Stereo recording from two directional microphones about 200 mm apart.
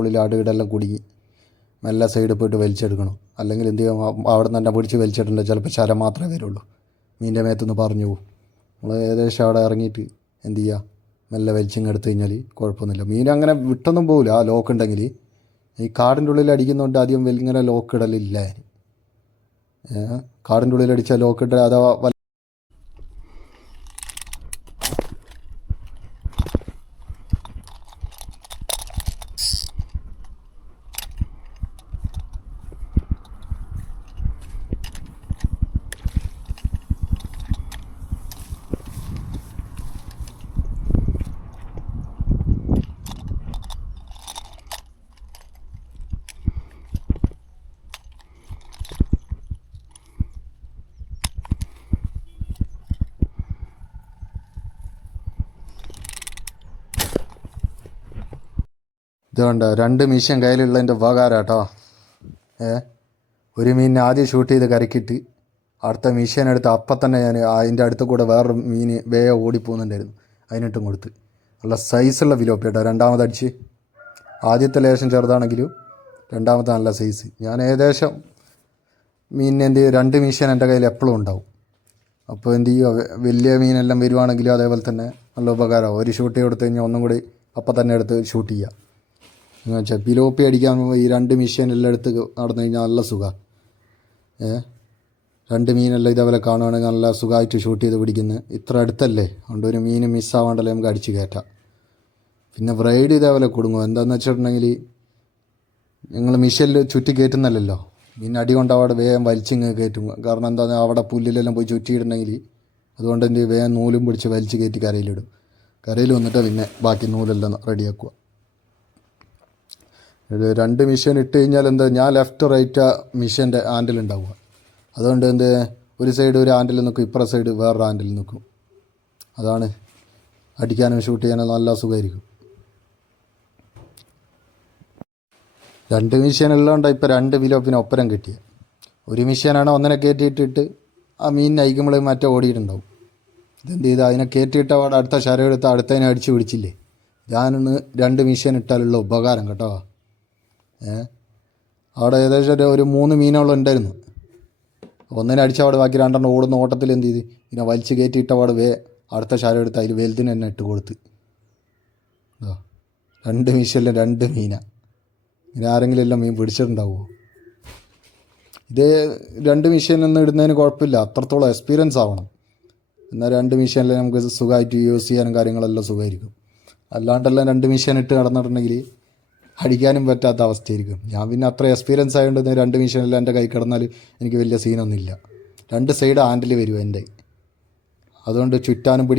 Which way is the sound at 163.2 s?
20° left (ahead or behind).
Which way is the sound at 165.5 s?
20° left (ahead or behind).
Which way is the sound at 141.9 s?
20° left (ahead or behind).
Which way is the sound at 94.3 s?
20° left (ahead or behind).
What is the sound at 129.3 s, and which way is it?
A man's voice, 20° left (ahead or behind).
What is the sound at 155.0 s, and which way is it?
Speech, 20° left (ahead or behind).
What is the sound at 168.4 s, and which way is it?
Speech, 20° left (ahead or behind).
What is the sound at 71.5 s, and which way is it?
Speech, 15° left (ahead or behind).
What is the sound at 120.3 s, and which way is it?
A man's voice, 15° left (ahead or behind).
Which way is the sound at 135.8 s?
25° left (ahead or behind).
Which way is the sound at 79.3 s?
15° left (ahead or behind).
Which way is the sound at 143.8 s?
20° left (ahead or behind).